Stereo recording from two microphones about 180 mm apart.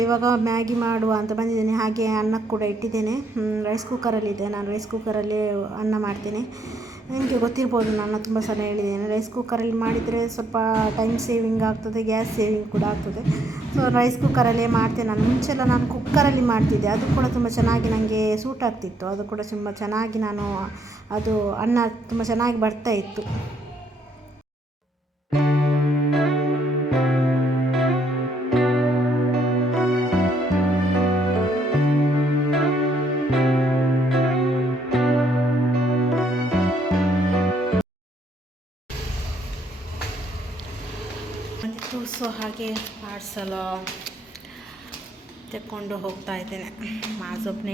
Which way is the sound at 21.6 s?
15° right (ahead or behind).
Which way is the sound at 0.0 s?
20° right (ahead or behind).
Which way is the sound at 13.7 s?
20° right (ahead or behind).